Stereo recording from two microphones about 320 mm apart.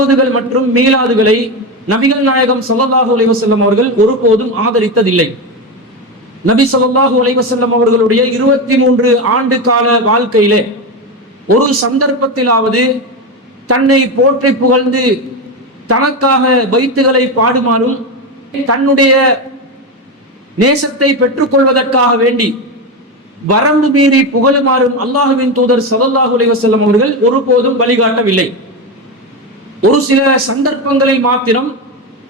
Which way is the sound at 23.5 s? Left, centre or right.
Right.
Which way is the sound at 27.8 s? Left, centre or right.
Right.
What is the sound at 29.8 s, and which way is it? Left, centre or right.
A man's voice, right.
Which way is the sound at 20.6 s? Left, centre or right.
Right.